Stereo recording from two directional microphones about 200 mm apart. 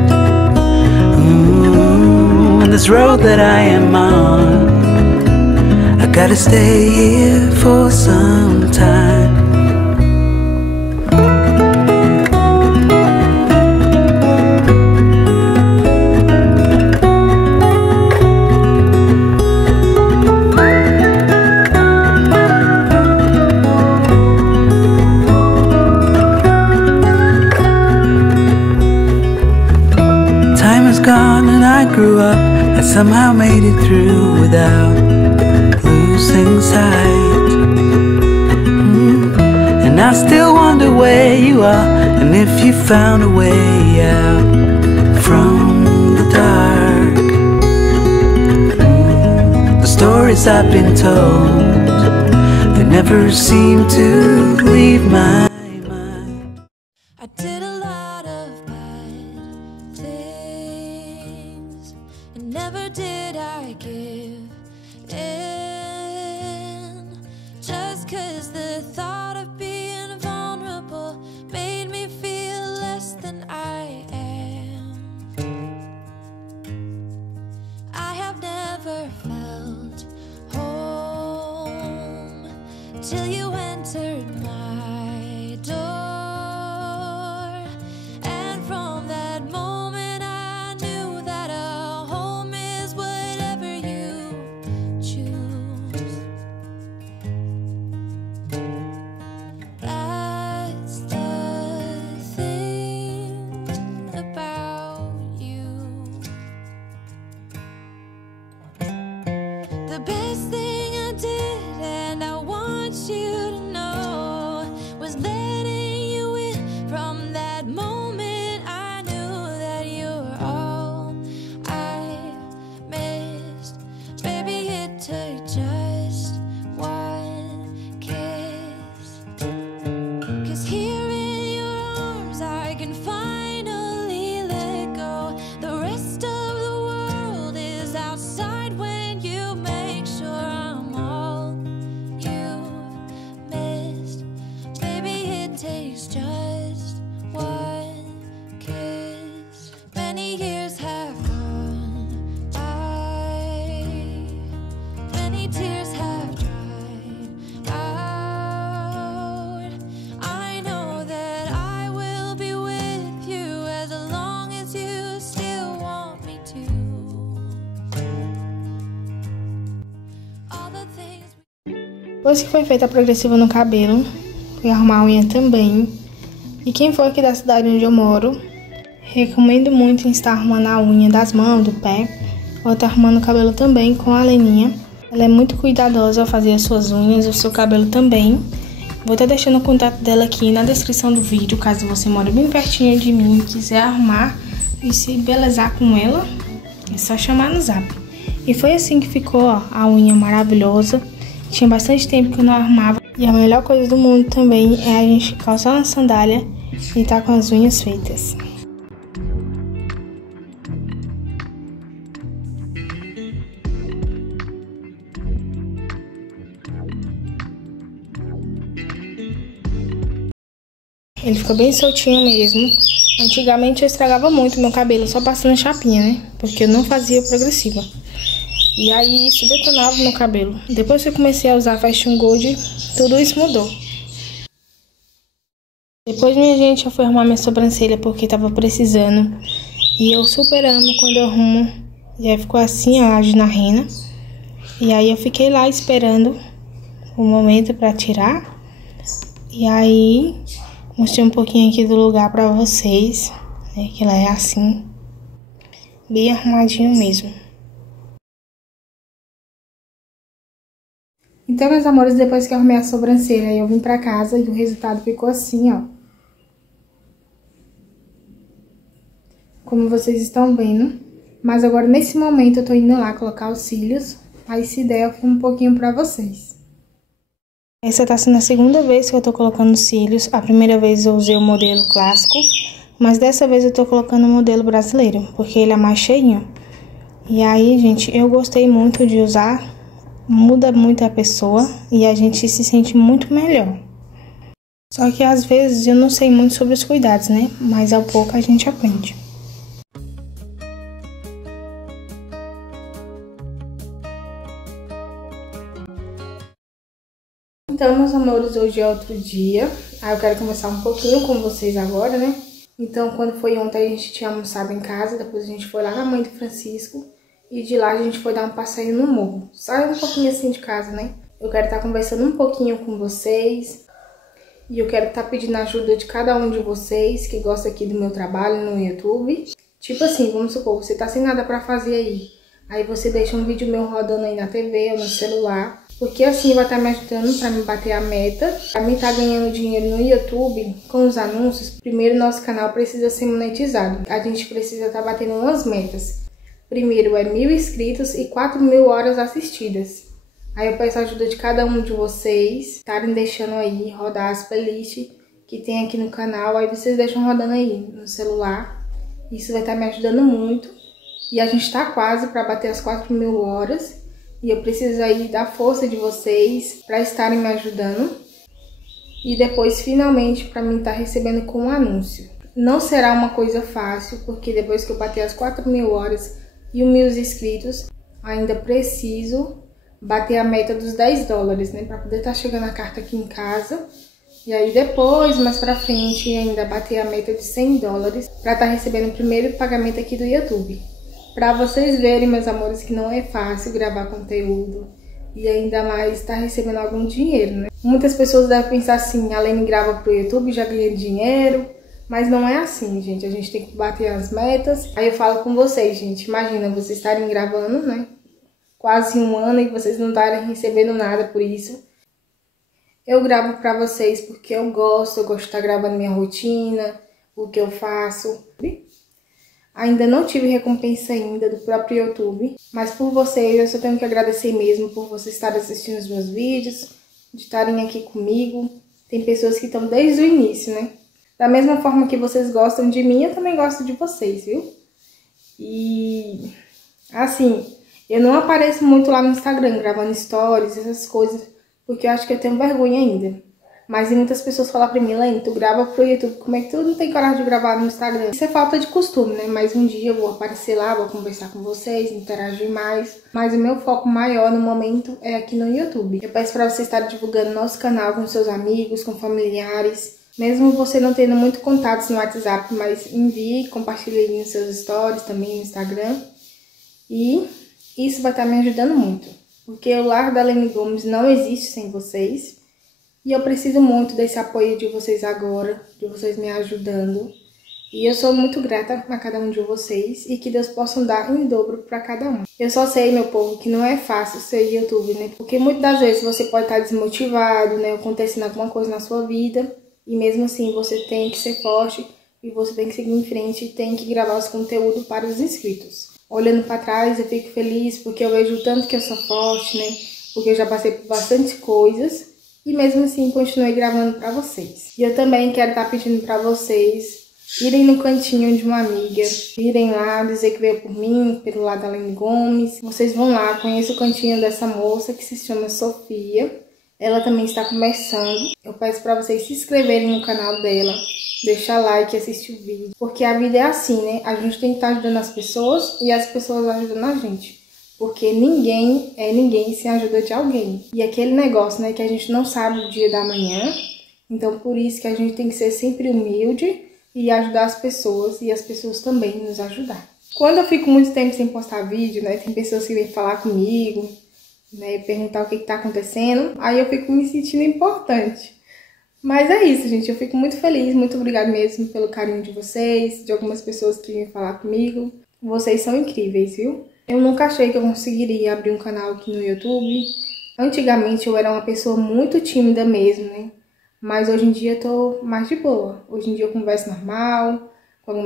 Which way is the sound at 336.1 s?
Centre (ahead or behind).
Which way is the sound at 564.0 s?
5° right (ahead or behind).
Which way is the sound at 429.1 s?
5° right (ahead or behind).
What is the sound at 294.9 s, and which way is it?
Speech, 30° left (ahead or behind).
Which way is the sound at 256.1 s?
30° left (ahead or behind).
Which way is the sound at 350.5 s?
5° right (ahead or behind).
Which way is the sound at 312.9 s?
5° right (ahead or behind).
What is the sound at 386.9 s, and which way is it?
A woman's voice, 5° right (ahead or behind).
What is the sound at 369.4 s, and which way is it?
A woman's voice, 5° right (ahead or behind).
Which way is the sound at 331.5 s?
5° right (ahead or behind).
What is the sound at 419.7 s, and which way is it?
A woman's voice, 5° right (ahead or behind).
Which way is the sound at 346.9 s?
5° right (ahead or behind).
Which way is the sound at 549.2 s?
5° right (ahead or behind).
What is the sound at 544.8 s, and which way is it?
A woman's voice, 5° right (ahead or behind).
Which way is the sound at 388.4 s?
5° right (ahead or behind).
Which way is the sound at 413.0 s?
5° right (ahead or behind).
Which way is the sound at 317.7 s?
5° right (ahead or behind).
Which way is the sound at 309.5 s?
Centre (ahead or behind).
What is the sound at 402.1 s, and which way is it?
Speech, 5° right (ahead or behind).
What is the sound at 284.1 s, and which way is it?
Speech, 25° left (ahead or behind).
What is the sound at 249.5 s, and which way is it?
Speech, 35° left (ahead or behind).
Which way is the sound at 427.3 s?
5° right (ahead or behind).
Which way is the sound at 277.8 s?
30° left (ahead or behind).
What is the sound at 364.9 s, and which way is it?
A woman's voice, 5° right (ahead or behind).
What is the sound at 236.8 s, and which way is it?
Speech, 30° left (ahead or behind).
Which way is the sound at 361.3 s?
5° right (ahead or behind).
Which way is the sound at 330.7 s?
5° right (ahead or behind).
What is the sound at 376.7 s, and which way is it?
A woman's voice, 5° right (ahead or behind).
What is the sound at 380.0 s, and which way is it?
A woman's voice, 5° right (ahead or behind).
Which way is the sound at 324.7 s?
5° right (ahead or behind).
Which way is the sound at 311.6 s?
Centre (ahead or behind).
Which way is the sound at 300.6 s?
Centre (ahead or behind).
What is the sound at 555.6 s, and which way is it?
A woman's voice, 5° right (ahead or behind).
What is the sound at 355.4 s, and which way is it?
A woman's voice, 5° right (ahead or behind).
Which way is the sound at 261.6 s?
5° right (ahead or behind).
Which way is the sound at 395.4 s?
5° right (ahead or behind).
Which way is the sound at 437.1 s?
5° right (ahead or behind).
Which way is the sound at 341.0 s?
5° right (ahead or behind).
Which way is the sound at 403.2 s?
5° right (ahead or behind).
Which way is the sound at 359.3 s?
5° right (ahead or behind).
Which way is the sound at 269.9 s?
5° right (ahead or behind).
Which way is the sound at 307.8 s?
10° right (ahead or behind).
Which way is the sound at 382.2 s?
5° right (ahead or behind).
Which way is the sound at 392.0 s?
5° right (ahead or behind).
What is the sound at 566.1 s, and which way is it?
A woman's voice, 5° right (ahead or behind).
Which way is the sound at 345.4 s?
5° right (ahead or behind).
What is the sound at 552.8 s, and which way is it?
A woman's voice, 5° right (ahead or behind).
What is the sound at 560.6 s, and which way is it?
A woman's voice, 5° right (ahead or behind).